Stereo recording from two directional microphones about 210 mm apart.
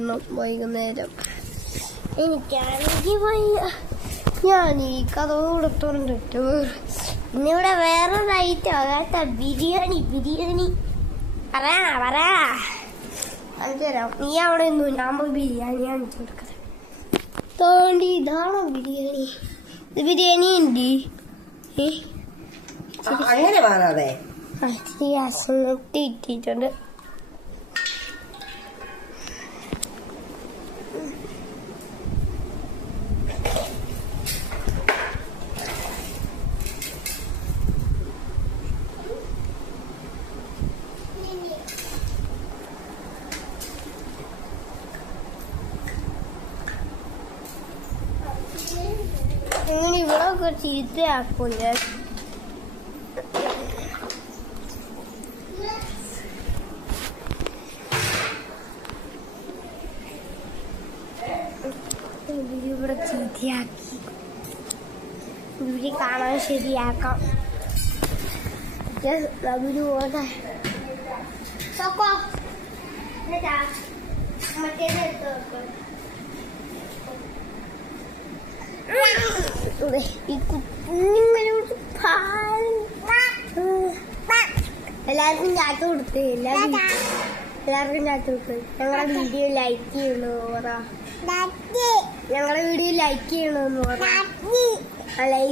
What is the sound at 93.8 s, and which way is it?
A child's voice, 10° right (ahead or behind).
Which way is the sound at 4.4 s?
20° right (ahead or behind).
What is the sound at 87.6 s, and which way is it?
A child's voice, 10° left (ahead or behind).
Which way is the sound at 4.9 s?
Centre (ahead or behind).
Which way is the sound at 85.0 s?
15° left (ahead or behind).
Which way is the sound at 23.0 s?
40° left (ahead or behind).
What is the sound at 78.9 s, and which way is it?
Speech, 5° right (ahead or behind).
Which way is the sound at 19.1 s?
35° left (ahead or behind).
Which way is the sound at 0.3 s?
20° right (ahead or behind).